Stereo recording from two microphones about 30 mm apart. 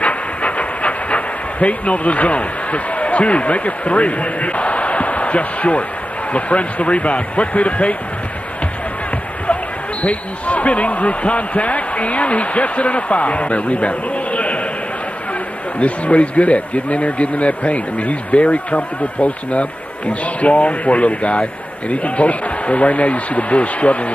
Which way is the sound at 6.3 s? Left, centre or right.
Left.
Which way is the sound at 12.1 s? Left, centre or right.
Left.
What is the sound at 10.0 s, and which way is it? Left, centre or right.
Speech, left.